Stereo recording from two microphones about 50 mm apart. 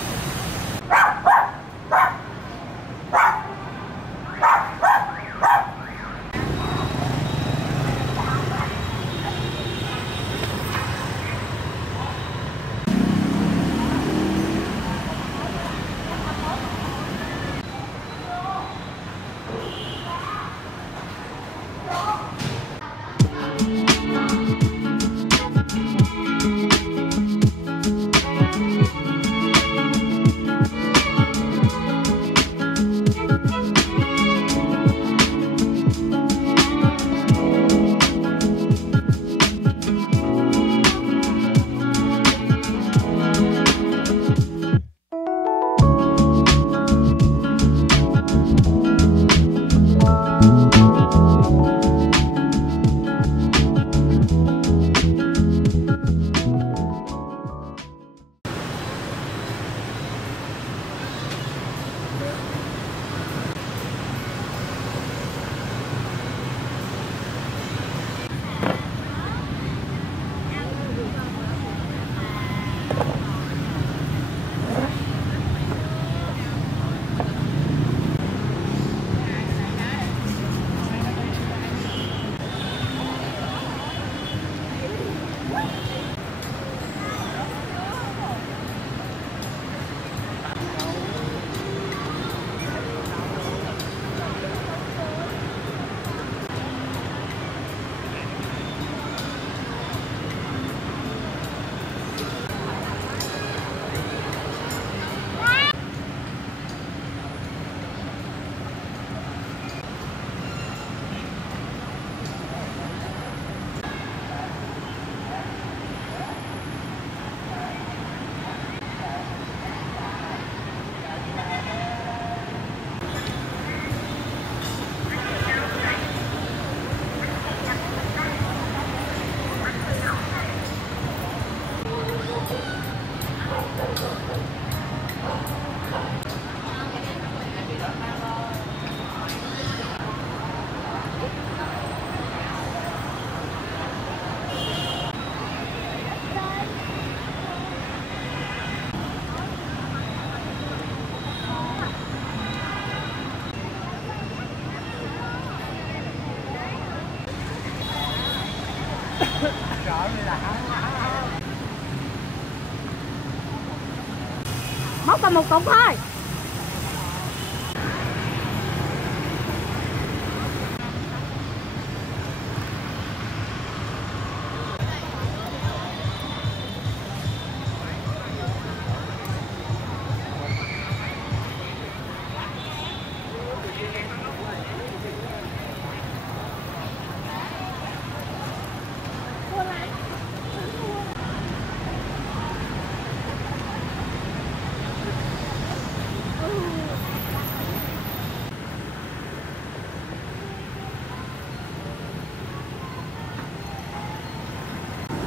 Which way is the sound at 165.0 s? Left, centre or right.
Left.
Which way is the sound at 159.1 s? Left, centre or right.
Left.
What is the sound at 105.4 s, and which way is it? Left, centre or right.
Music, left.